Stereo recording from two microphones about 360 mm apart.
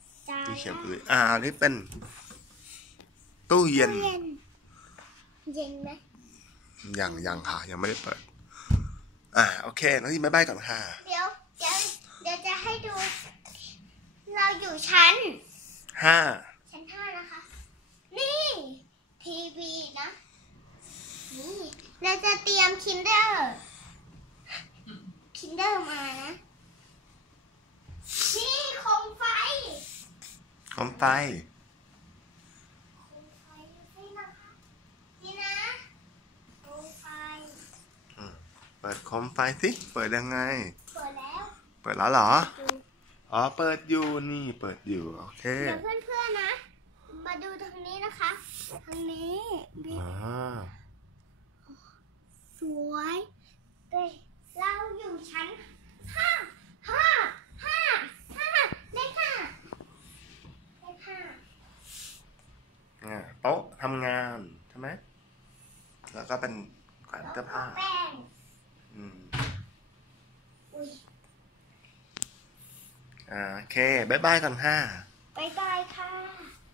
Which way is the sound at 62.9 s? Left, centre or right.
Centre.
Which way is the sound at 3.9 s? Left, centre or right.
Right.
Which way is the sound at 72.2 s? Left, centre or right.
Left.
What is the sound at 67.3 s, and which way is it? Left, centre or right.
A child's voice, centre.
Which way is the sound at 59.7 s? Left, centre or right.
Left.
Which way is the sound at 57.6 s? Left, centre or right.
Right.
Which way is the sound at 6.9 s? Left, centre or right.
Centre.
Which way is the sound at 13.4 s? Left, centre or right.
Centre.